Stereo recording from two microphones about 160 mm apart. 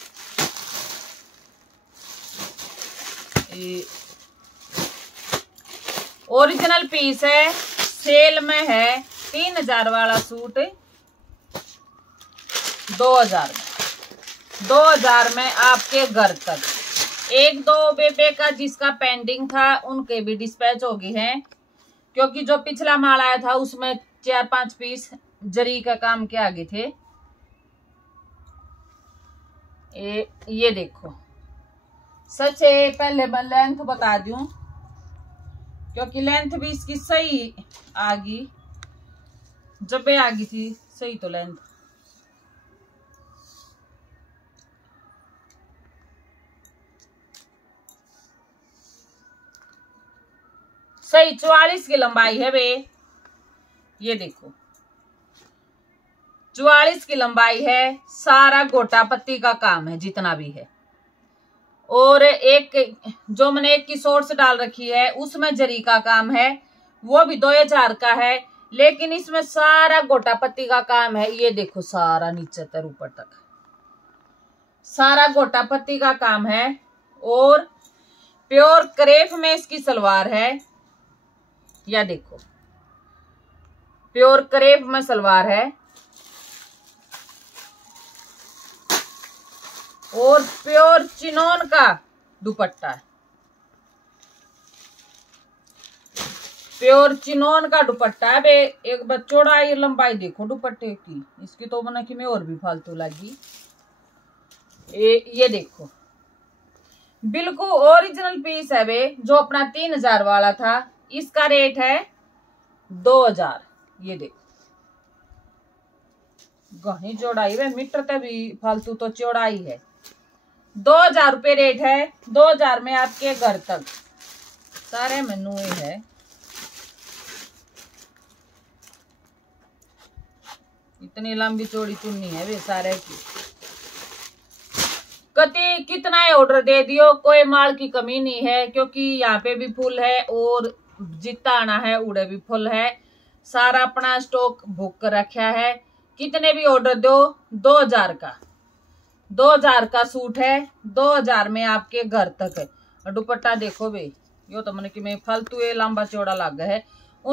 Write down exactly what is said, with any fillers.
Original piece है, cell में है तीन हजार वाला सूट दो हजार में, दो हजार में आपके घर तक। एक दो बेबे का जिसका पेंडिंग था उनके भी डिस्पैच हो गई है, क्योंकि जो पिछला माल आया था उसमें चार पांच पीस जरी का काम के आगे थे। ए, ये देखो, सबसे पहले मैं लेंथ बता दूं, क्योंकि लेंथ भी इसकी सही आ गई, जब आ गई थी सही तो लेंथ। सही चौवालीस की लंबाई है बे, ये देखो चौवालीस की लंबाई है। सारा गोटा पत्ती का काम है जितना भी है, और एक जो मैंने एक की शॉर्ट्स डाल रखी है उसमें जरी का काम है, वो भी दो हजार का है, लेकिन इसमें सारा गोटा पत्ती का काम है। ये देखो सारा नीचे तक ऊपर तक सारा गोटा पत्ती का काम है, और प्योर क्रेप में इसकी सलवार है। या देखो प्योर क्रेप में सलवार है, और प्योर चिनोन का दुपट्टा है, प्योर चिनोन का दुपट्टा है बे। एक बार चौड़ाई लंबाई देखो दुपट्टे की, इसकी तो मना कि में और भी फालतू लगी। ए, ये देखो बिल्कुल ओरिजिनल पीस है बे, जो अपना तीन हजार वाला था, इसका रेट है दो हजार। ये देखो गहनी चौड़ाई है, मीटर तक भी फालतू तो चौड़ाई है। दो हजार रुपये रेट है, दो हजार में आपके घर तक। सारे मेनू है, इतनी लंबी चौड़ी चुन्नी है वे सारे की। कति कितना ऑर्डर दे दियो, कोई माल की कमी नहीं है, क्योंकि यहाँ पे भी फुल है और जितना आना है उड़े भी फुल है। सारा अपना स्टॉक बुक कर रखा है, कितने भी ऑर्डर दो। दो हजार का दो हजार का सूट है, दो हजार में आपके घर तक है। दुपट्टा देखो बे, यो तो मैंने कि मैं फालतू ये लंबा चौड़ा लगा है।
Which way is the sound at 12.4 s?
Centre (ahead or behind).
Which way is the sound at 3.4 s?
5° right (ahead or behind).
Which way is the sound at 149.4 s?
5° left (ahead or behind).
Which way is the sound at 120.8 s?
Centre (ahead or behind).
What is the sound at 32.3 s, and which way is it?
A woman's voice, 15° left (ahead or behind).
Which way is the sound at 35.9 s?
20° left (ahead or behind).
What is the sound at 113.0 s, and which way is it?
Speech, 15° left (ahead or behind).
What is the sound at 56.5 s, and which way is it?
Speech, centre (ahead or behind).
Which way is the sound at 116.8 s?
20° right (ahead or behind).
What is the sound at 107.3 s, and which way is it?
A woman's voice, 10° right (ahead or behind).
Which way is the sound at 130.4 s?
Centre (ahead or behind).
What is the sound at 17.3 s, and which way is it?
A woman's voice, centre (ahead or behind).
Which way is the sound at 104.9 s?
15° left (ahead or behind).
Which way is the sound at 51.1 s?
10° right (ahead or behind).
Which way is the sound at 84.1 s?
10° left (ahead or behind).